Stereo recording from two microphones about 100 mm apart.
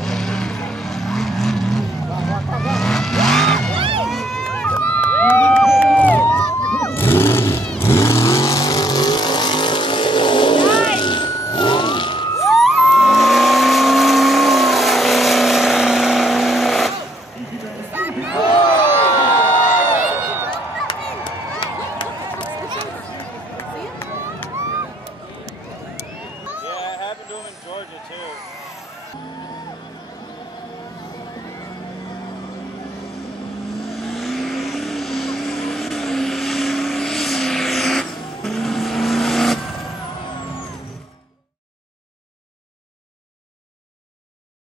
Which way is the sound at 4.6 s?
15° left (ahead or behind).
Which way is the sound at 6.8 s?
25° left (ahead or behind).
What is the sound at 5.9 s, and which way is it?
Run, 20° left (ahead or behind).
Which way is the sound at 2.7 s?
5° left (ahead or behind).